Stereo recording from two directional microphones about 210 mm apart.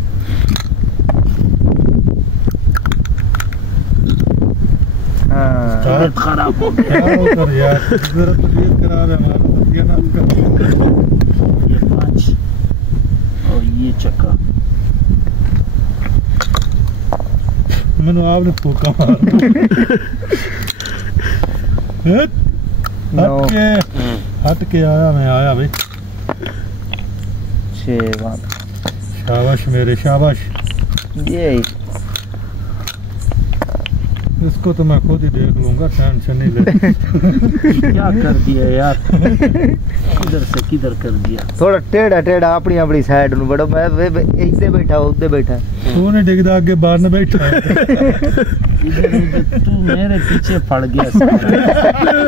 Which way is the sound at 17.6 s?
45° right (ahead or behind).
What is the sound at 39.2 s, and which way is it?
Speech, centre (ahead or behind).